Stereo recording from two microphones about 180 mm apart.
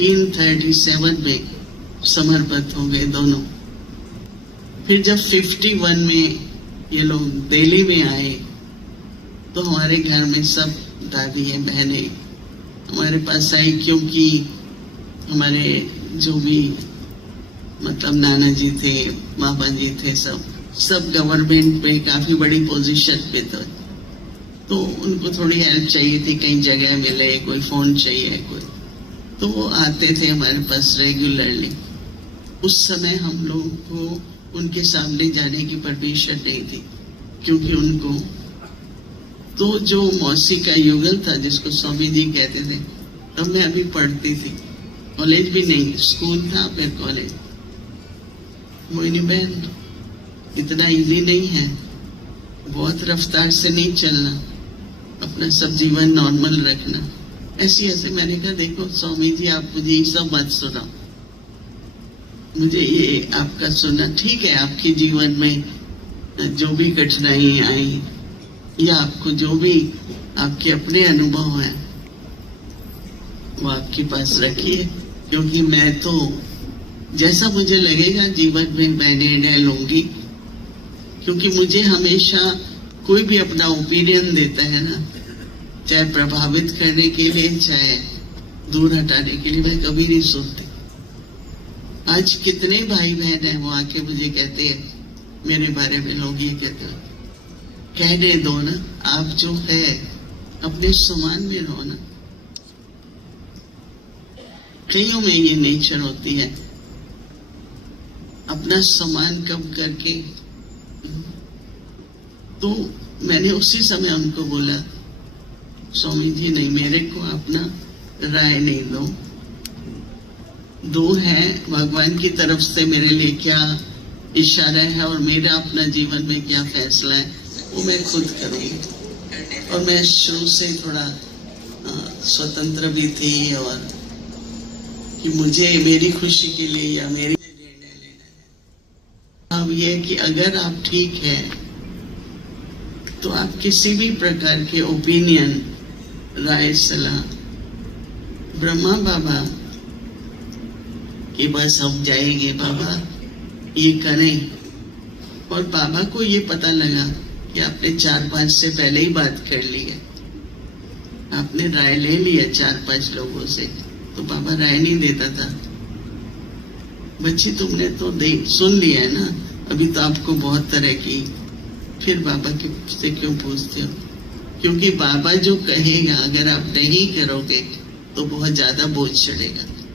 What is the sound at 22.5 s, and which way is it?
A man's voice, 30° right (ahead or behind).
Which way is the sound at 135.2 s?
25° right (ahead or behind).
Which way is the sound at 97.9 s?
25° right (ahead or behind).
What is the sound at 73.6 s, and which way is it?
A man's voice, 25° right (ahead or behind).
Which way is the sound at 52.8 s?
30° right (ahead or behind).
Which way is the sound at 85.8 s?
30° right (ahead or behind).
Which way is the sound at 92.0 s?
30° right (ahead or behind).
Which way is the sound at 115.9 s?
25° right (ahead or behind).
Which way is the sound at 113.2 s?
25° right (ahead or behind).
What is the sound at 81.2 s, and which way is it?
A man's voice, 30° right (ahead or behind).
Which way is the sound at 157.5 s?
30° right (ahead or behind).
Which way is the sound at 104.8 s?
30° right (ahead or behind).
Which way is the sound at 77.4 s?
25° right (ahead or behind).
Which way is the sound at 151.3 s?
30° right (ahead or behind).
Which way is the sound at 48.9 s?
30° right (ahead or behind).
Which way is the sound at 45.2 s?
30° right (ahead or behind).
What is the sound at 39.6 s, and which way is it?
A man's voice, 25° right (ahead or behind).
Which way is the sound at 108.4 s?
30° right (ahead or behind).